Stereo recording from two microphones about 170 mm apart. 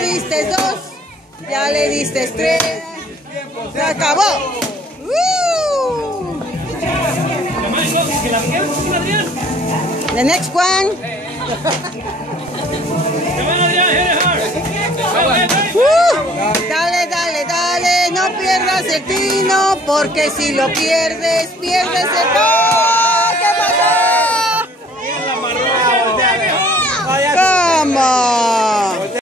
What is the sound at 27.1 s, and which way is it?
Children playing, 15° right (ahead or behind).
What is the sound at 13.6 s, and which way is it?
Music, 50° right (ahead or behind).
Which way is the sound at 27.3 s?
5° left (ahead or behind).